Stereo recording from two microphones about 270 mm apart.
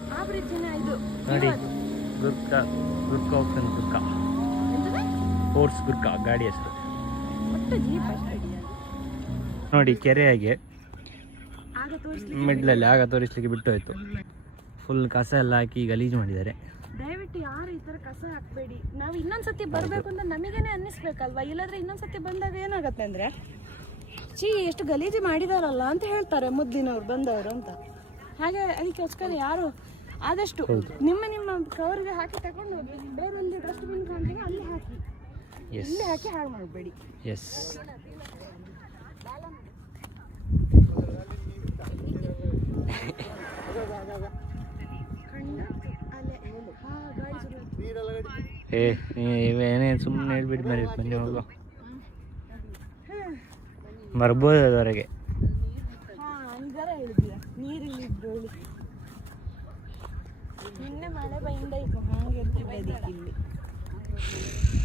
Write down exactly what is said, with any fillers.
ಆ ಬ್ರಿಡ್ಜ್ ಇದು ನೋಡಿ ಗುರ್ಕಾ ಗುರ್ಕಾ ಆಪ್ಷನ್ ಗುರ್ಕಾ ಫೋರ್ಸ್ ಗುರ್ಕಾ ಗಾಡಿ ಹೆಸರು ನೋಡಿ. ಕೆರೆಯಾಗೆ ಮಿಡ್ಲಲ್ಲಿ ಆಗ ತೋರಿಸ್ಲಿಕ್ಕೆ ಬಿಟ್ಟು ಹೋಯ್ತು. ಫುಲ್ ಕಸ ಎಲ್ಲ ಹಾಕಿ ಗಲೀಜು ಮಾಡಿದ್ದಾರೆ. ದಯವಿಟ್ಟು ಯಾರು ಈ ತರ ಕಸ ಹಾಕ್ಬೇಡಿ. ನಾವು ಇನ್ನೊಂದ್ಸತಿ ಬರ್ಬೇಕು ಅಂತ ನಮಗೇನೆ ಅನ್ನಿಸ್ಬೇಕಲ್ವಾ? ಇಲ್ಲಾಂದ್ರೆ ಇನ್ನೊಂದ್ಸತಿ ಬಂದಾಗ ಏನಾಗತ್ತೆ ಅಂದ್ರೆ ಚೀ ಎಷ್ಟು ಗಲೀಜು ಮಾಡಿದಾರಲ್ಲ ಅಂತ ಹೇಳ್ತಾರೆ ಮುದ್ದಿನವ್ರು ಬಂದವರು ಅಂತ. ಹಾಗೆ ಅದಕ್ಕೋಸ್ಕರ ಯಾರು ಆದಷ್ಟು ನಿಮ್ಮ ನಿಮ್ಮ ಕವರ್ಗೆ ಹಾಕಿ ತಗೊಂಡು ಹೋಗಿ. ಬೇರೆಲ್ಲಿ ಡಸ್ಟ್ಬಿನ್ ಕಾಣ್ತೀವಿ ಅಲ್ಲಿ ಹಾಕಿ, ಇಲ್ಲಿ ಹಾಕಿ ಹಾಳು ಮಾಡಬೇಡಿ. ಎಸ್ ಏ ನೀವೇನೇ ಸುಮ್ಮನೆ ಹೇಳ್ಬಿಟ್ಟು ಮರಿ ಬನ್ನಿ ಹೋಗೋ. ಬರ್ಬೋದು ಅದವರೆಗೆ. ನಿನ್ನೆ ಮಳೆ ಬೈಂದ ಹಾಗೆ ಇಲ್ಲಿ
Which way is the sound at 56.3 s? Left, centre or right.
Right.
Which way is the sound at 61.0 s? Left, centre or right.
Right.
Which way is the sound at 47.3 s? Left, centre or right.
Centre.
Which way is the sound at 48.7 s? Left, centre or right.
Centre.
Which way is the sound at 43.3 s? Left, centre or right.
Centre.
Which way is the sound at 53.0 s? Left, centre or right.
Right.